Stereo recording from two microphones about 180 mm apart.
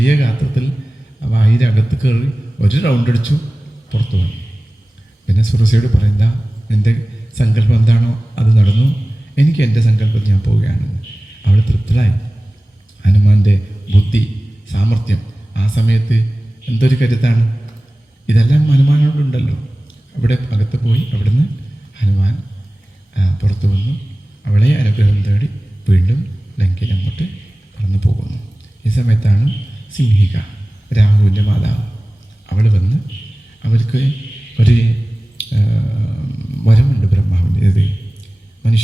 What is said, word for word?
വലിയ ഗാത്രത്തിൽ അപ്പോൾ അതിൻ്റെ അകത്ത് കയറി ഒരു റൗണ്ട് അടിച്ചു, പുറത്തു പോയി. പിന്നെ സുറസയോട് പറയുന്ന നിൻ്റെ സങ്കല്പം എന്താണോ അത് നടന്നു, എനിക്ക് എൻ്റെ സങ്കല്പത്തിൽ ഞാൻ പോവുകയാണ്. അവൾ തൃപ്തരായി. ഹനുമാൻ്റെ ബുദ്ധി, സാമർഥ്യം, ആ സമയത്ത് എന്തൊരു കരുത്താണ്! ഇതെല്ലാം ഹനുമാനോടുണ്ടല്ലോ. അവിടെ അകത്ത് പോയി അവിടുന്ന് ഹനുമാൻ പുറത്തു വന്നു. അവളെ അനുഗ്രഹം തേടി വീണ്ടും ലങ്കയിൽ അങ്ങോട്ട് പറന്നു പോകുന്നു. ഈ സമയത്താണ് സിംഹിക, രാഹുവിൻ്റെ മാതാവ്, അവൾ വന്ന് അവർക്ക് ഒരു വരമുണ്ട് ബ്രഹ്മാവിൻ്റെ. ഇത്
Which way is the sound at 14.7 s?
90° left.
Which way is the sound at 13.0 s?
90° left.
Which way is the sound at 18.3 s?
80° left.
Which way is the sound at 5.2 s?
90° left.